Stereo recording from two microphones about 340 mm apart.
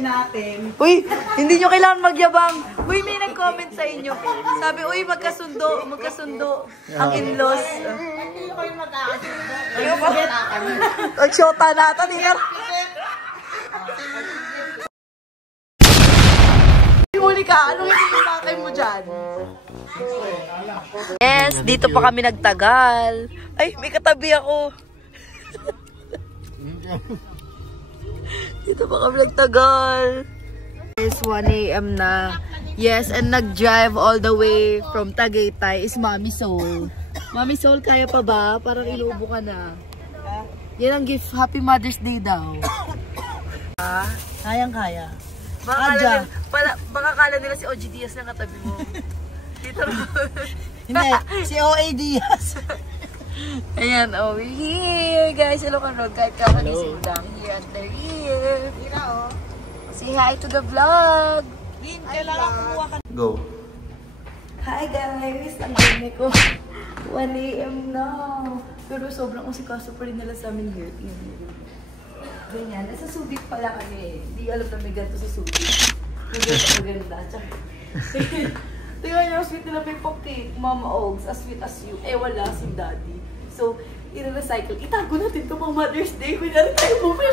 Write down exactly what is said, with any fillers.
natin. Uy, hindi nyo kailangan magyabang. Uy, may nag-comment sa inyo. Sabi, uy, magkasundo, magkasundo ang in-laws. Hindi ko yung magkakasundo. Ang-shota natin. Huli ka, anong hinihintay mo dyan? Yes, dito pa kami nagtagal. Ay, may katabi ako. Dito pa kami nagtagal. It's one A M na. Yes, and nag-drive all the way from Tagaytay is Mami Soul. Mami Soul, kaya pa ba? Parang inuubo ka na. Yan ang gift. Happy Mother's Day daw. Kayang-kaya. Baka, pala, baka kala nila si O G Diaz na katabi mo. Dito mo. Hindi, si O A Diaz. Ayan, oh, we're here, guys. Hello, Road. Kahit kakanisip lang. Here at the rear. Mira, oh. Say hi to the vlog. Go. Hi, guys. Ang ganda ko. one A M now. Pero sobrang usikaso pa rin nila sa amin here. Ganyan. Nasa Subic pala kami. Hindi alam na may ganito sa Subic. Maganda. Tsaka. Tingnan niyo, sweet nila may cake. Mama Ogs, as sweet as you. Eh, wala si Daddy. So, i-recycle. Itago natin ito pang Mother's Day. Kunyari tayo mo.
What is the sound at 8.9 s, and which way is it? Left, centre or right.
A man's voice, centre.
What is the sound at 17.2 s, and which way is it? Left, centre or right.
Speech, centre.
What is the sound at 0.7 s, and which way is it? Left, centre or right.
A man's voice, centre.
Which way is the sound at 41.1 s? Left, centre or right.
Centre.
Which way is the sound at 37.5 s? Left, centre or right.
Centre.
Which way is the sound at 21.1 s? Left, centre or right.
Centre.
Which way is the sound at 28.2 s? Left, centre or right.
Centre.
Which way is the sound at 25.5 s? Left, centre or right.
Centre.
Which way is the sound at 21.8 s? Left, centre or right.
Centre.